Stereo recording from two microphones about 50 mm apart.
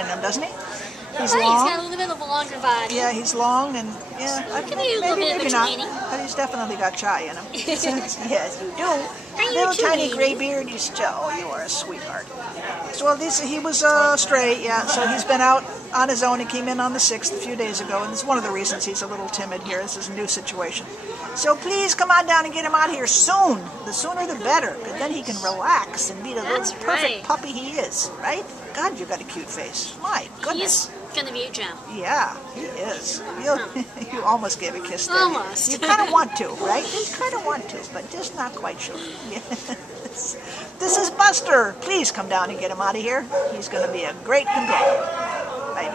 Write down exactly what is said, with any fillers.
Doesn't he? He's long. He's got a little bit of a longer body. Yeah, he's long and yeah. I can maybe, maybe, maybe not, but he's definitely got shy in him. Yes, you do. A little tiny gray beard. You still, oh, you are a sweetheart. So well, this he was uh, stray. Yeah, so he's been out on his own. He came in on the sixth a few days ago, and it's one of the reasons he's a little timid here. This is a new situation. So please come on down and get him out here soon. The sooner the better, because then he can relax and be the That's little perfect right. puppy he is, right? God, you got a cute face. My goodness. He's gonna be a gem. Yeah, he is. You, you almost gave a kiss there. Almost. You, you kind of want to, right? You kind of want to, but just not quite sure. Yes. This is Buster. Please come down and get him out of here. He's gonna be a great companion.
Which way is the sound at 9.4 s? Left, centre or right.
Centre.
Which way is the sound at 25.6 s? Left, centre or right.
Centre.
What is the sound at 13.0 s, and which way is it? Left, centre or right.
A woman's voice, centre.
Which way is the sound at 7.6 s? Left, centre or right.
Centre.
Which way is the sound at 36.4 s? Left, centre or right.
Centre.